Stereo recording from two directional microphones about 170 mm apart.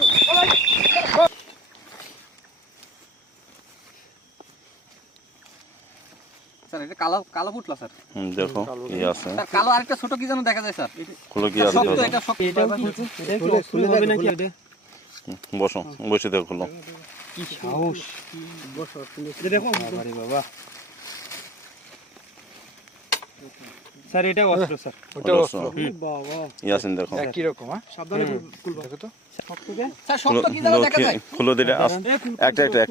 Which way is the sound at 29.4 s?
50° left (ahead or behind).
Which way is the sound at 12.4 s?
45° left (ahead or behind).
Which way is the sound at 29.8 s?
40° left (ahead or behind).